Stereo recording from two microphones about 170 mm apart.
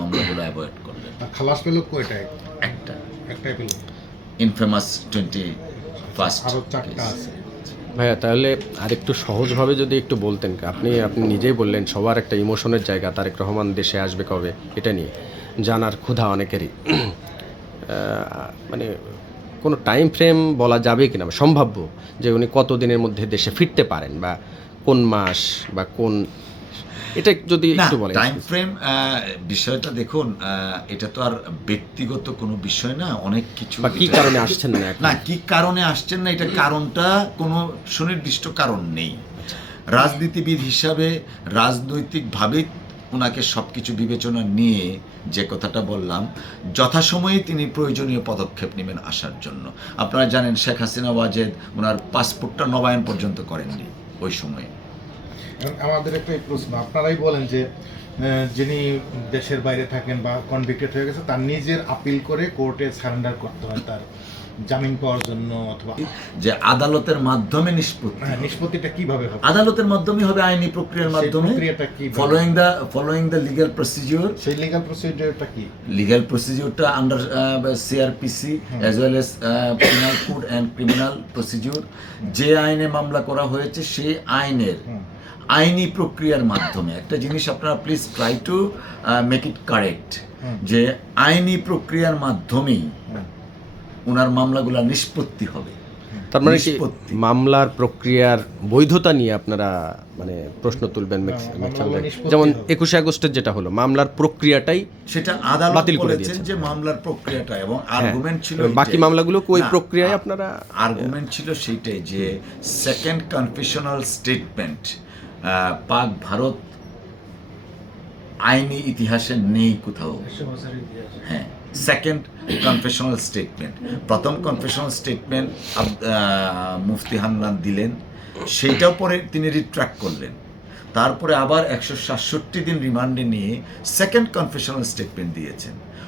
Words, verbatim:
মামলাগুলো অ্যাভয়েড করলেন। খালাস পেল কয়টা? একটা একটাই পেল, ইনফেমাস টোয়েন্টি ফার্স্ট। আরও চারটা আছে ভাইয়া। তাহলে আরেকটু সহজভাবে যদি একটু বলতেন, আপনি আপনি নিজেই বললেন সবার একটা ইমোশনের জায়গা, তারেক রহমান দেশে আসবে কবে, এটা নিয়ে জানার ক্ষুধা অনেকেরই। মানে কোনো টাইম ফ্রেম বলা যাবে কিনা, সম্ভাব্য যে উনি কত দিনের মধ্যে দেশে ফিরতে পারেন, বা কোন মাস বা কোন, এটা যদি একটু বলেন টাইম ফ্রেম বিষয়টা। দেখুন, এটা তো আর ব্যক্তিগত কোনো বিষয় না, অনেক কিছু। কি কারণে আসছেন না না কি কারণে আসছেন না এটা কারণটা কোনো সুনির্দিষ্ট কারণ নেই। রাজনীতিবিদ হিসাবে রাজনৈতিকভাবে ওনাকে সব কিছু বিবেচনা নিয়ে যে কথাটা বললাম, যথাসময়ে তিনি প্রয়োজনীয় পদক্ষেপ নেবেন আসার জন্য। আপনারা জানেন শেখ হাসিনা ওয়াজেদ ওনার পাসপোর্টটা নবায়ন পর্যন্ত করেননি ওই সময়ে। আমাদের একটা প্রশ্ন, আপনারাই বলেন যে যিনি দেশের বাইরে থাকেন বা কনভিক্টেড হয়ে গেছে, তার নিজের আপিল করে কোর্টে সারেন্ডার করতে হয় তার জামিন পাওয়ার জন্য, অথবা যে আদালতের মাধ্যমে নিষ্পত্তি। নিষ্পত্তিটা কিভাবে হবে? আদালতের মাধ্যমে হবে, আইনি প্রক্রিয়ার মাধ্যমে। প্রক্রিয়াটা কি? Following the following the legal procedure. সেই লিগ্যাল প্রসিডিওরটা কি? Legal প্রসিডিওরটা under CrPC as well as penal code and criminal procedure. যে আইনে মামলা করা হয়েছে সেই আইনের আইনি প্রক্রিয়ার মাধ্যমে। একটা জিনিস আপনারা please try to make it correct, যে আইনি প্রক্রিয়ার মাধ্যমেই ওনার মামলাগুলো নিষ্পত্তি হবে। তার মানে কি মামলার প্রক্রিয়ার বৈধতা নিয়ে আপনারা মানে প্রশ্ন তুলবেন? যেমন একুশে আগস্টের যেটা হলো, মামলার প্রক্রিয়াটাই সেটা আদালত বাতিল করে দিয়েছেন, যে মামলার প্রক্রিয়াটা, এবং আর্গুমেন্ট ছিল বাকি মামলাগুলো ওই প্রক্রিয়ায় আপনারা আর্গুমেন্ট ছিল সেইটাই, যে সেকেন্ড কনফেশনাল স্টেটমেন্ট পাক ভারত আইনি ইতিহাসে নেই কোথাও। হ্যাঁ, সেকেন্ড কনফেশনাল স্টেটমেন্ট। প্রথম কনফেশনাল স্টেটমেন্ট মুফতি হান্নান দিলেন, সেইটাও পরে তিনি রিট্রাক্ট করলেন। তারপরে আবার একশো সাতষট্টি দিন রিমান্ডে নিয়ে সেকেন্ড কনফেশনাল স্টেটমেন্ট দিয়েছেন।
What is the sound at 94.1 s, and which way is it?
Speech, 10° left (ahead or behind).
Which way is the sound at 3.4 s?
90° left.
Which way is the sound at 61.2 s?
90° left.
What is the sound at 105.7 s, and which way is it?
A man's voice, 10° right (ahead or behind).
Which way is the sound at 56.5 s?
75° left (ahead or behind).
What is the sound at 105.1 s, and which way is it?
Speech, 15° left (ahead or behind).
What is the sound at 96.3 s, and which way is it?
A man's voice, 10° right (ahead or behind).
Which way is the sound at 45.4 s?
15° left (ahead or behind).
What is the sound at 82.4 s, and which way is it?
Speech, 15° left (ahead or behind).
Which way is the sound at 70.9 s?
Centre (ahead or behind).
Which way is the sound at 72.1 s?
15° left (ahead or behind).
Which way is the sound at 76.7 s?
15° left (ahead or behind).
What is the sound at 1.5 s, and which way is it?
Speech, 80° left.